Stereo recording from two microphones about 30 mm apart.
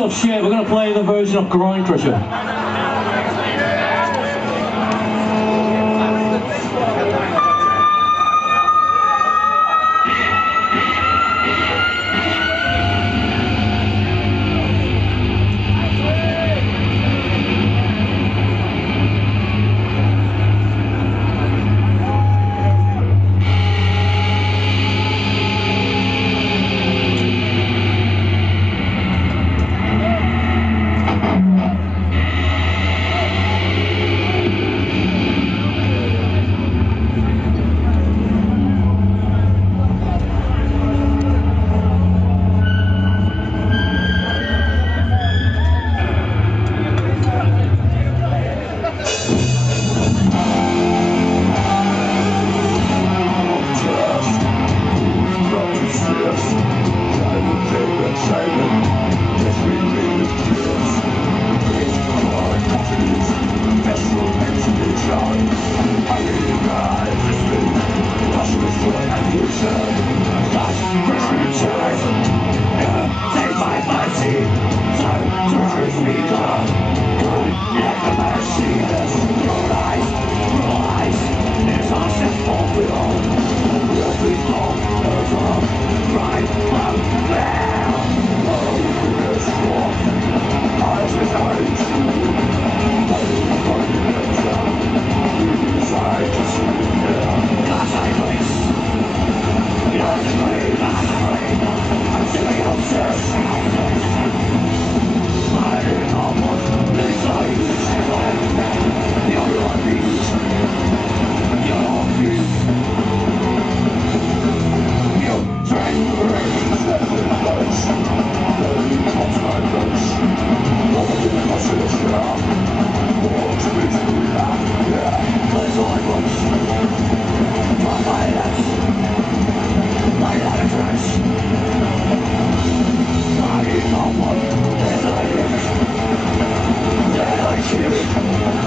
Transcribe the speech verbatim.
Shit, we're going to play the version of Groin Crusher.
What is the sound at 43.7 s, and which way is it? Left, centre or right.
Train, centre.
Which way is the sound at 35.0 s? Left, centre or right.
Centre.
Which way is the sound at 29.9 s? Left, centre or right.
Centre.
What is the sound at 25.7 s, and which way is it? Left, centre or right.
Music, centre.